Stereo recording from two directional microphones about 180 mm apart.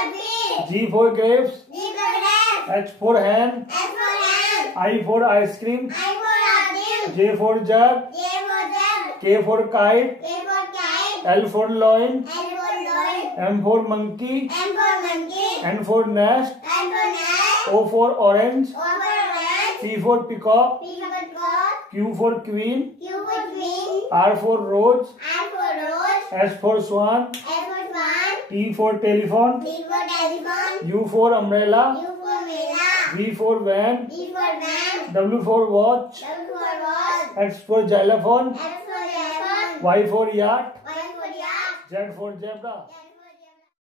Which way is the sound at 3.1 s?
20° right (ahead or behind).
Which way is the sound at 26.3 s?
20° right (ahead or behind).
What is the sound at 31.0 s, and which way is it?
Speech, 20° right (ahead or behind).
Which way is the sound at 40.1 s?
20° right (ahead or behind).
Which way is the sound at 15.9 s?
20° right (ahead or behind).